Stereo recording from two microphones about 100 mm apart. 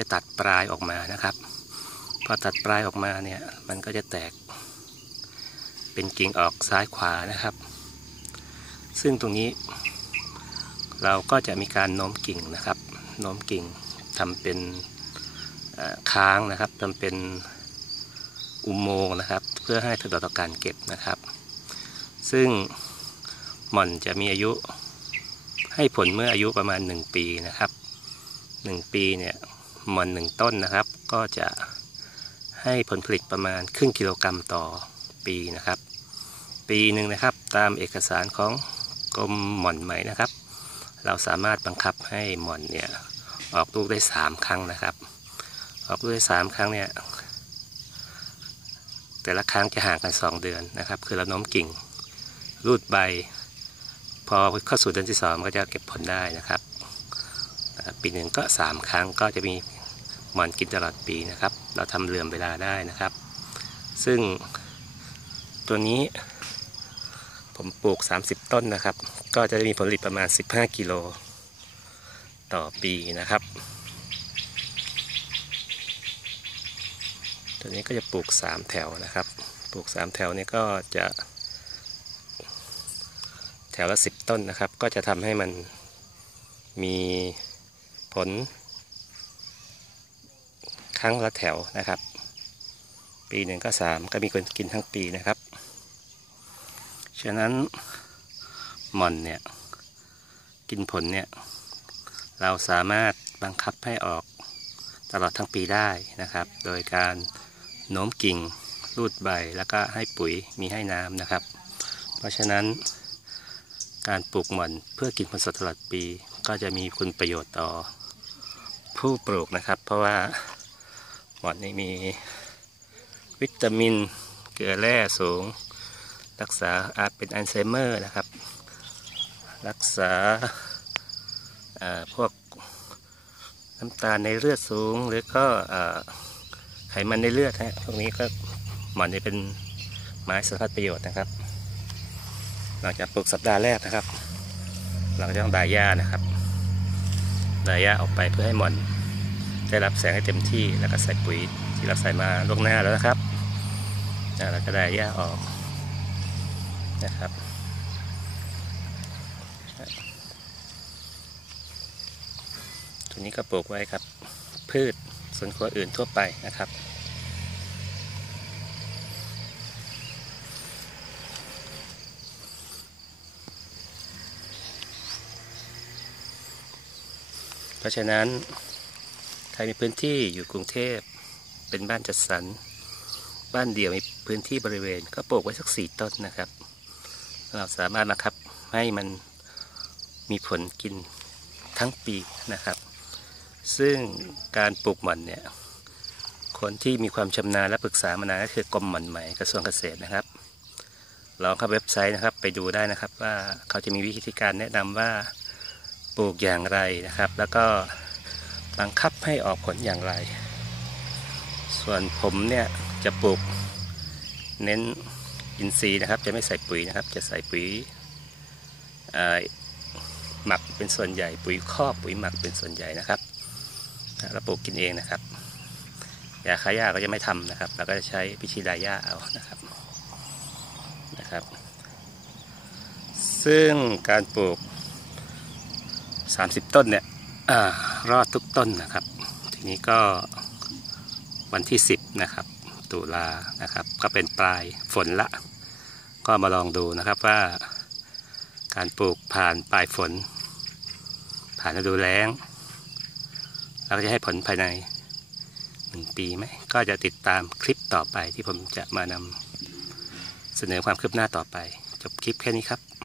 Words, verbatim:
ตัดปลายออกมานะครับพอตัดปลายออกมาเนี่ยมันก็จะแตกเป็นกิ่งออกซ้ายขวานะครับซึ่งตรงนี้เราก็จะมีการโน้มกิ่งนะครับโน้มกิ่งทำเป็นค้างนะครับทำเป็นอุโมงค์นะครับเพื่อให้สะดวกต่อการเก็บนะครับซึ่งหม่อนจะมีอายุให้ผลเมื่ออายุประมาณหนึ่งปีนะครับหนึ่งปีเนี่ยหม่อนหนึ่งต้นนะครับก็จะให้ผลผลิตประมาณครึ่งกิโลกรัมต่อปีนะครับปีหนึ่งนะครับตามเอกสารของกรมหม่อนไหมนะครับเราสามารถบังคับให้หม่อนเนี่ยออกลูกได้สามครั้งนะครับออกลูกได้สามครั้งเนี่ยแต่ละครั้งจะห่างกันสองเดือนนะครับคือเราโน้มกิ่งรูดใบพอเข้าสู่เดือนที่สองก็จะเก็บผลได้นะครับปีหนึ่งก็สามครั้งก็จะมีหม่อนกินตลอดปีนะครับเราทำเหลื่อมเวลาได้นะครับซึ่งตัวนี้ผมปลูกสามสิบต้นนะครับก็จะมีผลผลิตประมาณสิบห้ากิโลต่อปีนะครับตัวนี้ก็จะปลูกสามแถวนะครับปลูกสามแถวนี้ก็จะแถวละสิบต้นนะครับก็จะทำให้มันมีผลครั้งละแถวนะครับปีหนึ่งก็สามก็มีคนกินทั้งปีนะครับฉะนั้นหม่อนเนี่ยกินผลเนี่ยเราสามารถบังคับให้ออกตลอดทั้งปีได้นะครับโดยการโน้มกิ่งรูดใบแล้วก็ให้ปุ๋ยมีให้น้ำนะครับเพราะฉะนั้นการปลูกหม่อนเพื่อกินผลสดตลอดปีก็จะมีคุณประโยชน์ต่อผู้ปลูกนะครับเพราะว่าหม่อนนี่มีวิตามินเกลือแร่สูงรักษาอาจเป็นอัลไซเมอร์นะครับรักษาพวกน้ำตาลในเลือดสูงหรือก็ไขมันในเลือดฮะพวกนี้ก็หม่อนจะเป็นไม้สารพัดประโยชน์นะครับหลังจากปลูกสัปดาห์แรกนะครับเราจะต้องดายหญ้านะครับดายหญ้าออกไปเพื่อให้หม่อนได้รับแสงให้เต็มที่แล้วก็ใส่ปุ๋ยที่เราใส่มาล่วงหน้าแล้วนะครับเราจะดายหญ้าออกนะครับตัวนี้ก็ปลูกไว้ครับพืชสวนครัวอื่นทั่วไปนะครับเพราะฉะนั้นใครมีพื้นที่อยู่กรุงเทพเป็นบ้านจัดสรรบ้านเดี่ยวมีพื้นที่บริเวณก็ปลูกไว้สักสี่ต้นนะครับเราสามารถนะครับให้มันมีผลกินทั้งปีนะครับซึ่งการปลูกหม่อนเนี่ยคนที่มีความชำนาญและปรึกษามานานก็คือกรมหม่อนไหมกระทรวงเกษตรนะครับลองเข้าเว็บไซต์นะครับไปดูได้นะครับว่าเขาจะมีวิธีการแนะนำว่าปลูกอย่างไรนะครับแล้วก็บังคับให้ออกผลอย่างไรส่วนผมเนี่ยจะปลูกเน้นอินทรีย์นะครับจะไม่ใส่ปุ๋ยนะครับจะใส่ปุ๋ยหมักเป็นส่วนใหญ่ปุ๋ยคอกปุ๋ยหมักเป็นส่วนใหญ่นะครับเราปลูกกินเองนะครับยาฆ่าหญ้าก็จะไม่ทำนะครับเราก็จะใช้วิธีดายหญ้าเอานะครับนะครับซึ่งการปลูกสามสิบต้นเนี่ยอรอดทุกต้นนะครับทีนี้ก็วันที่สิบนะครับตุลานะครับก็เป็นปลายฝนละก็มาลองดูนะครับว่าการปลูกผ่านปลายฝนผ่านฤดูแล้งเราก็จะให้ผลภายในหนึ่งปีไหมก็จะติดตามคลิปต่อไปที่ผมจะมานำเสนอความคืบหน้าต่อไปจบคลิปแค่นี้ครับ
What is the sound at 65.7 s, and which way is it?
Cricket, 10° left (ahead or behind).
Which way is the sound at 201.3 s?
10° left (ahead or behind).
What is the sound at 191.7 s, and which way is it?
Speech, 5° left (ahead or behind).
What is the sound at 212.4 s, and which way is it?
Speech, 10° left (ahead or behind).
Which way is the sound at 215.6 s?
10° left (ahead or behind).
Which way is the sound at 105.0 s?
10° left (ahead or behind).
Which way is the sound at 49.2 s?
10° left (ahead or behind).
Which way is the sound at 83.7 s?
15° left (ahead or behind).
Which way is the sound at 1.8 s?
5° left (ahead or behind).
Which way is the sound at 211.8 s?
Centre (ahead or behind).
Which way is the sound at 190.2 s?
5° left (ahead or behind).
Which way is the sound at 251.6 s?
5° left (ahead or behind).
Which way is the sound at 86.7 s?
10° left (ahead or behind).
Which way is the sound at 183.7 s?
10° left (ahead or behind).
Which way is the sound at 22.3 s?
5° left (ahead or behind).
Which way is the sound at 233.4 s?
10° left (ahead or behind).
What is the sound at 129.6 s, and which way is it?
Speech, 10° left (ahead or behind).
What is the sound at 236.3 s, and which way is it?
Speech, 15° left (ahead or behind).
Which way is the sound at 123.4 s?
5° left (ahead or behind).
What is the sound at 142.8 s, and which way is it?
Speech, 10° left (ahead or behind).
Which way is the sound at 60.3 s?
10° left (ahead or behind).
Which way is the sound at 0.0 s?
15° left (ahead or behind).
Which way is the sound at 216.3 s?
15° left (ahead or behind).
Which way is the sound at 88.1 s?
10° left (ahead or behind).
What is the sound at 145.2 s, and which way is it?
Speech, 5° left (ahead or behind).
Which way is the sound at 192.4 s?
5° left (ahead or behind).